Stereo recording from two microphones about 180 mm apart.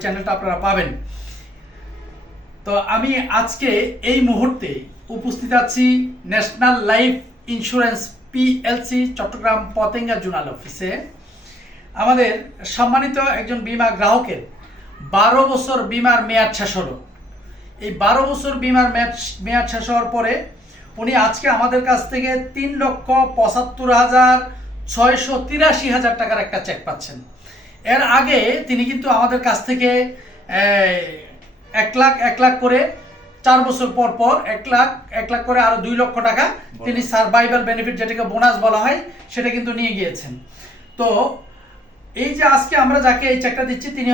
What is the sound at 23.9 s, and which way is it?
Speech, centre (ahead or behind).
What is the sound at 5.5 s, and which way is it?
Speech, 10° right (ahead or behind).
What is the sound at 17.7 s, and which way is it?
Speech, centre (ahead or behind).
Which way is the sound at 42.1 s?
10° right (ahead or behind).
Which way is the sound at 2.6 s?
5° right (ahead or behind).